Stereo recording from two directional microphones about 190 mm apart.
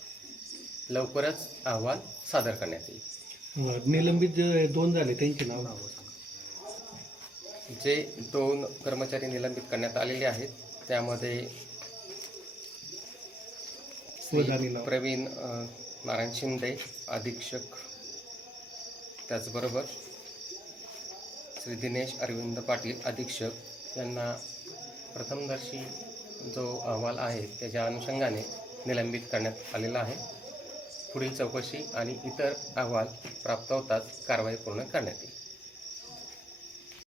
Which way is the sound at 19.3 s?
Centre (ahead or behind).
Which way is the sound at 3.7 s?
50° right (ahead or behind).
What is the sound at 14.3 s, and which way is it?
Speech, 55° right (ahead or behind).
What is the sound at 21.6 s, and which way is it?
Cricket, centre (ahead or behind).